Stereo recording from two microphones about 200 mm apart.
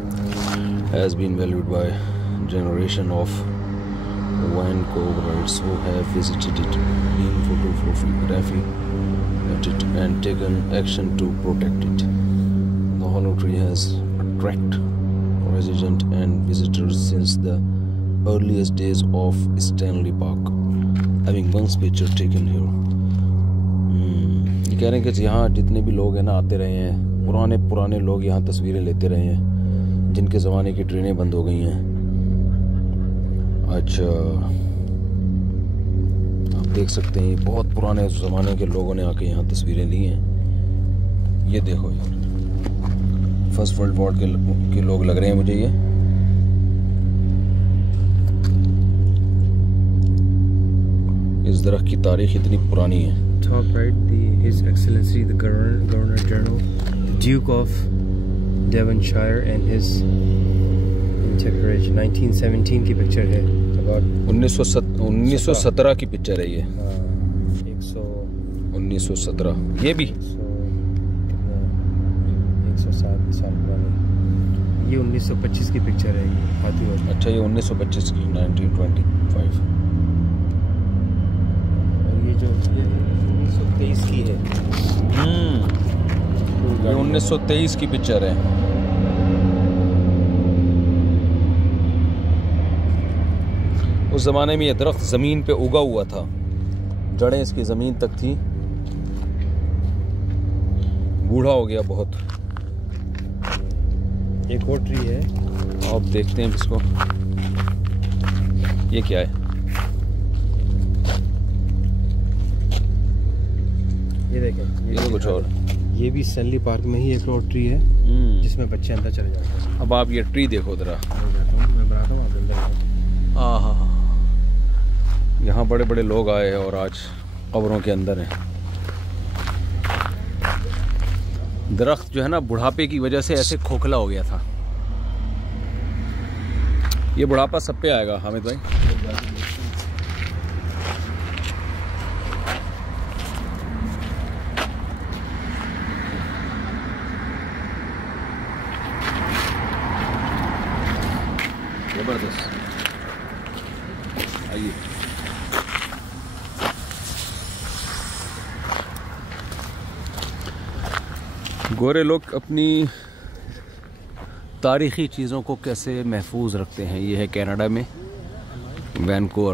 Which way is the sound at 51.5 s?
Centre (ahead or behind).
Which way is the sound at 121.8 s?
60° left (ahead or behind).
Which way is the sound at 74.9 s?
45° left (ahead or behind).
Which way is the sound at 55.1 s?
50° left (ahead or behind).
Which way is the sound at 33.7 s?
5° right (ahead or behind).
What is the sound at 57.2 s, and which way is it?
Speech, 50° left (ahead or behind).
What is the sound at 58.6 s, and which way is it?
Speech, 50° left (ahead or behind).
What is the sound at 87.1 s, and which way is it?
A man's voice, centre (ahead or behind).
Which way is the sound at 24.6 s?
Centre (ahead or behind).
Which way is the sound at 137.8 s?
35° right (ahead or behind).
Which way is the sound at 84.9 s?
10° right (ahead or behind).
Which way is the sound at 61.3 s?
45° left (ahead or behind).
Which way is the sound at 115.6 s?
35° left (ahead or behind).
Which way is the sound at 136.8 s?
Centre (ahead or behind).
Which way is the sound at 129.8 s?
5° right (ahead or behind).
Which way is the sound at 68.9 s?
Centre (ahead or behind).